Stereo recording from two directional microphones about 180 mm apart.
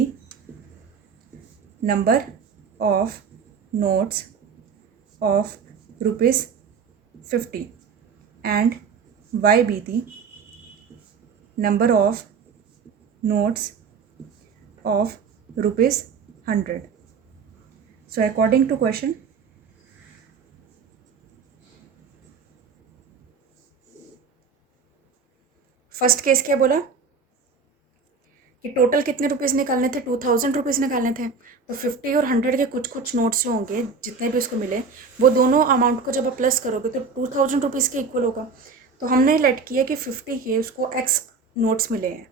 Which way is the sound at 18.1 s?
60° right (ahead or behind).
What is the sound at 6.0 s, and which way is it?
Speech, 55° right (ahead or behind).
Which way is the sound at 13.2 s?
60° right (ahead or behind).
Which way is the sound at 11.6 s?
55° right (ahead or behind).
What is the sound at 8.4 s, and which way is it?
A woman's voice, 60° right (ahead or behind).